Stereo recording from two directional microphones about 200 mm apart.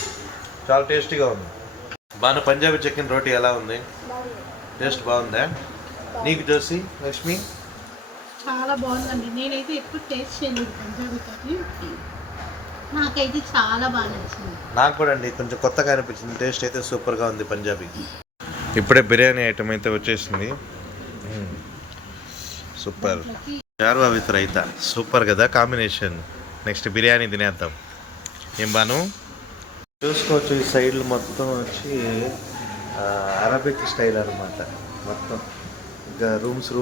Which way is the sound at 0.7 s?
10° left (ahead or behind).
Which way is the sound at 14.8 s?
5° left (ahead or behind).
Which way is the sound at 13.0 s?
25° right (ahead or behind).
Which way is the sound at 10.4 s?
30° right (ahead or behind).